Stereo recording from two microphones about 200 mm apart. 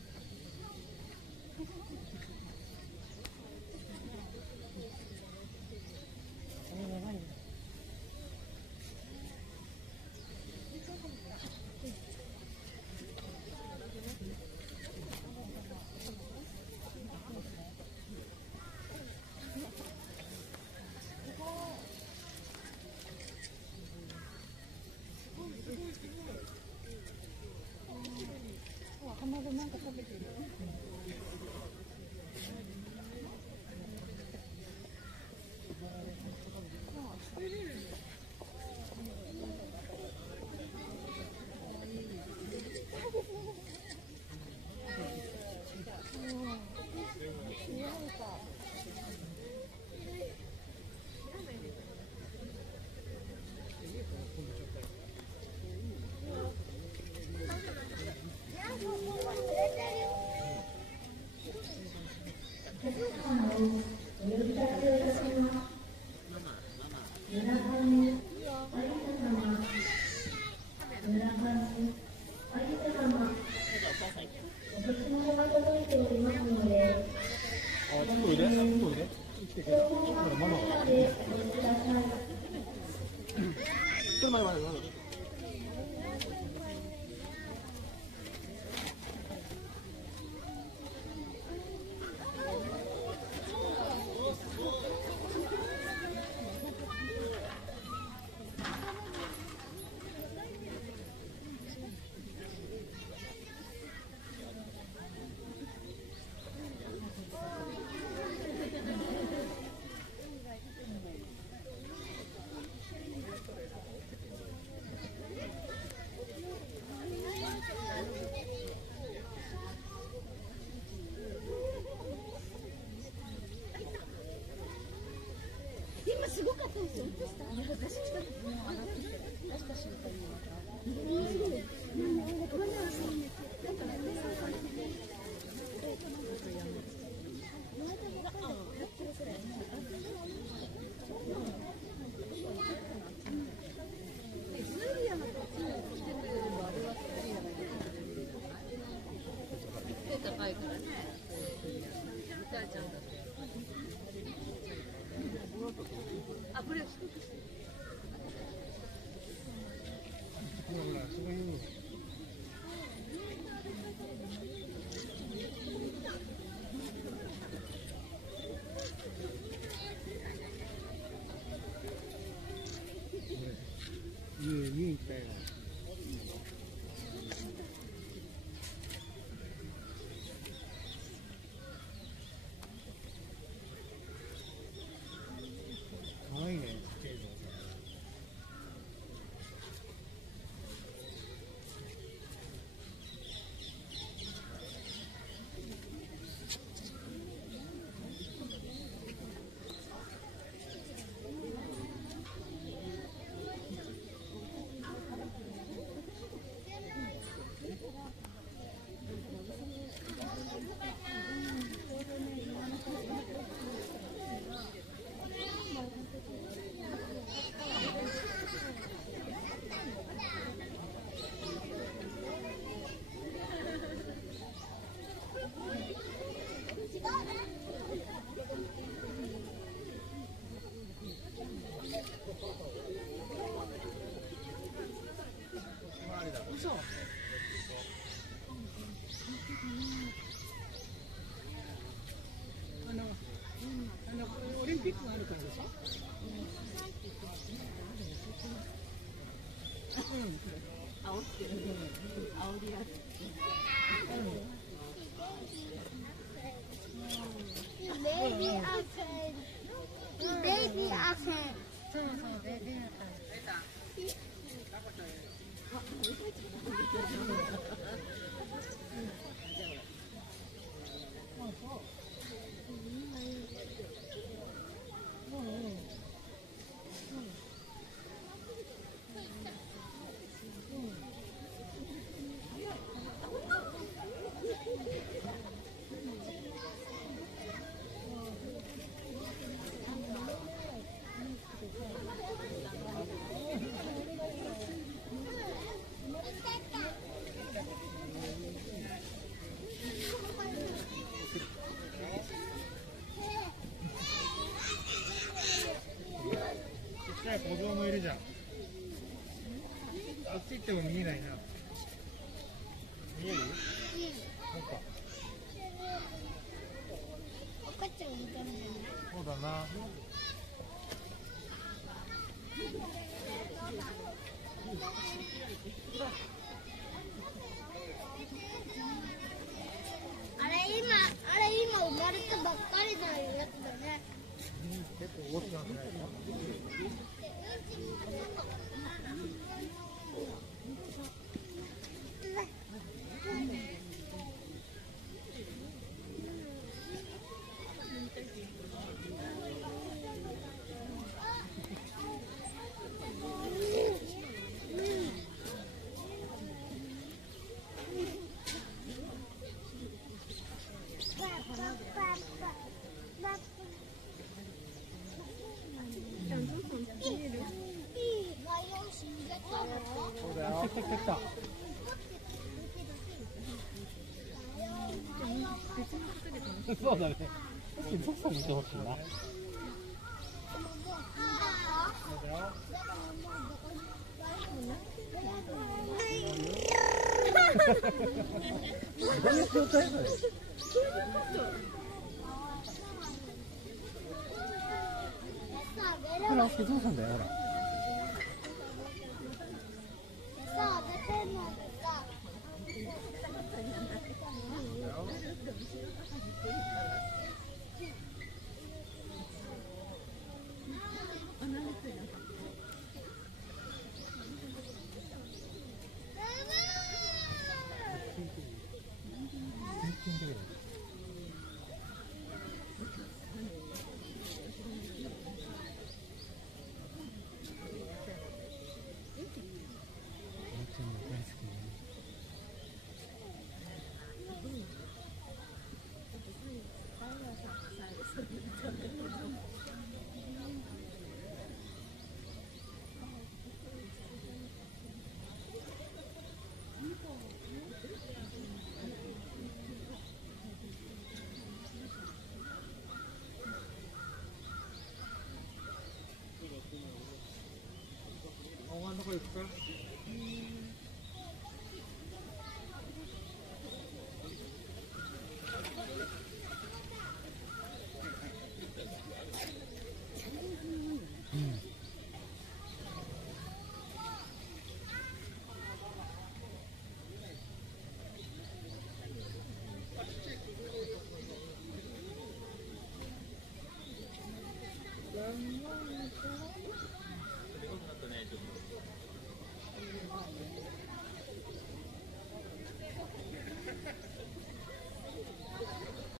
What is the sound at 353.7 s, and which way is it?
Roaring cats, 50° right (ahead or behind).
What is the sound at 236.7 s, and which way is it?
Neigh, 45° right (ahead or behind).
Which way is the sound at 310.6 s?
55° right (ahead or behind).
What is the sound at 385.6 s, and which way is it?
Fowl, 35° right (ahead or behind).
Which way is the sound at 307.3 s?
45° right (ahead or behind).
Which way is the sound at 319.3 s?
10° left (ahead or behind).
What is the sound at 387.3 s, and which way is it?
Speech, 55° right (ahead or behind).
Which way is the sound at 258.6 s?
15° left (ahead or behind).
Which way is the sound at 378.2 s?
30° right (ahead or behind).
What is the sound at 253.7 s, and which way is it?
Children playing, 45° right (ahead or behind).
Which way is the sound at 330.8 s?
45° left (ahead or behind).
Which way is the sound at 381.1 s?
25° left (ahead or behind).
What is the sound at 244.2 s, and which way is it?
Chatter, 55° right (ahead or behind).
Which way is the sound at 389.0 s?
50° right (ahead or behind).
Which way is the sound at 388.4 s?
30° right (ahead or behind).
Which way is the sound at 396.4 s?
45° right (ahead or behind).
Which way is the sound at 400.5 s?
25° left (ahead or behind).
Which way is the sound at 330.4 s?
50° left (ahead or behind).